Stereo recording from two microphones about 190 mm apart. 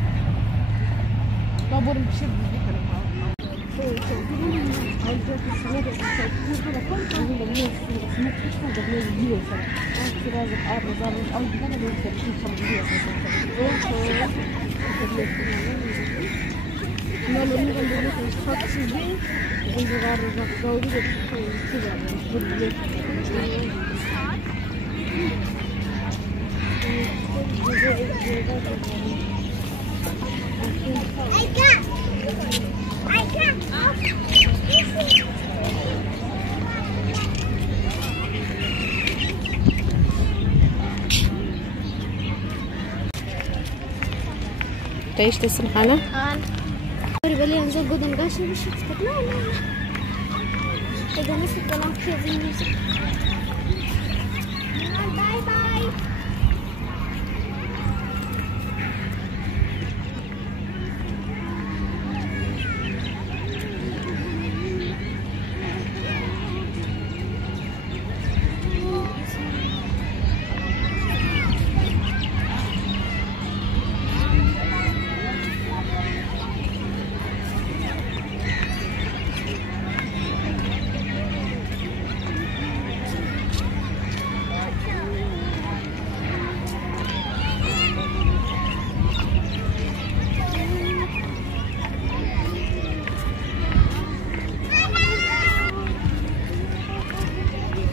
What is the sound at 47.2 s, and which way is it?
Speech, 40° left (ahead or behind).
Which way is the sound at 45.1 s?
25° left (ahead or behind).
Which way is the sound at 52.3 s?
60° right (ahead or behind).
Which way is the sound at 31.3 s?
40° left (ahead or behind).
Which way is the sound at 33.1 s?
40° left (ahead or behind).